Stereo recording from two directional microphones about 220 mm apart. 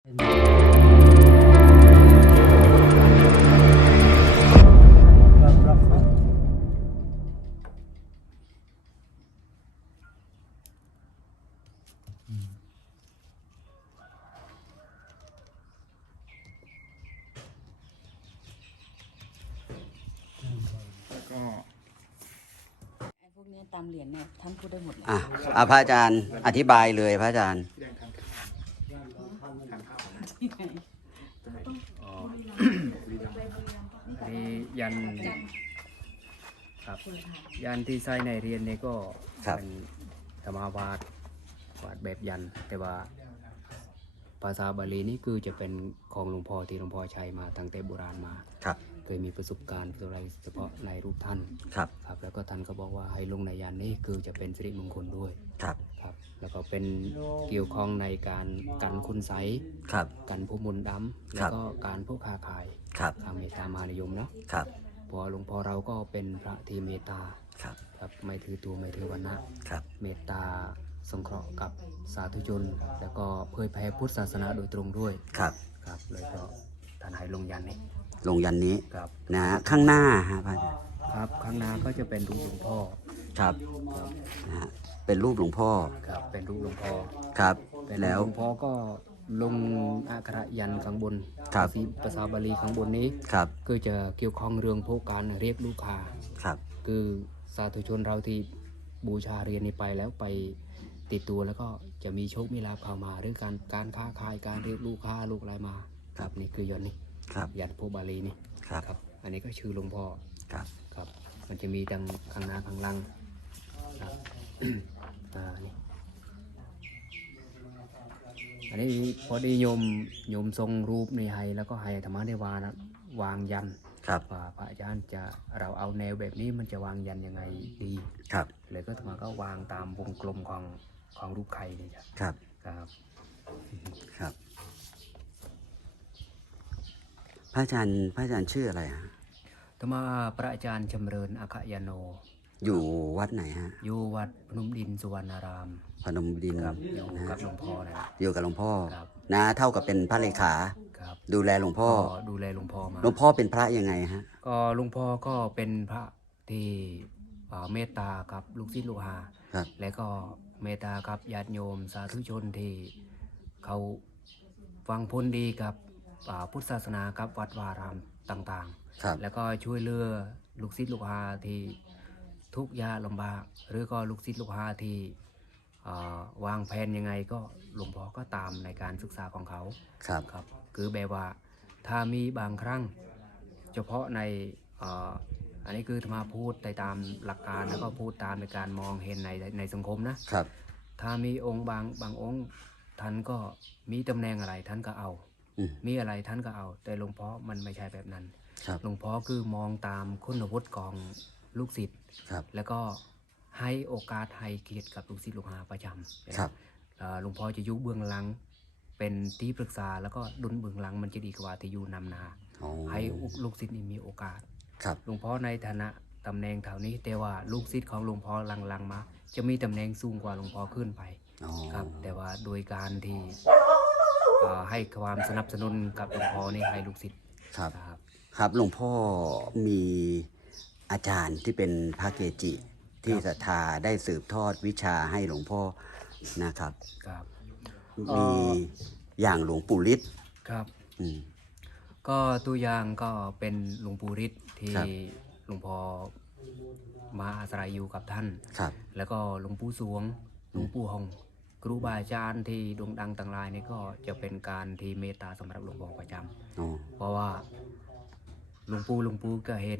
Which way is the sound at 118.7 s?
20° right (ahead or behind).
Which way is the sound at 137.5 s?
10° right (ahead or behind).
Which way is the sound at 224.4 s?
5° right (ahead or behind).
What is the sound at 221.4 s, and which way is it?
A man's voice, 15° right (ahead or behind).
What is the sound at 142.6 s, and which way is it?
A man's voice, 15° right (ahead or behind).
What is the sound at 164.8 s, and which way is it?
A man's voice, 5° right (ahead or behind).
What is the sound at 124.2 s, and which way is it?
Speech, 25° right (ahead or behind).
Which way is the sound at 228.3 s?
15° right (ahead or behind).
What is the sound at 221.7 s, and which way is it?
Speech, 5° right (ahead or behind).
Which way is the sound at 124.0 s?
10° right (ahead or behind).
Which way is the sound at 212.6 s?
15° right (ahead or behind).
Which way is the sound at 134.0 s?
10° right (ahead or behind).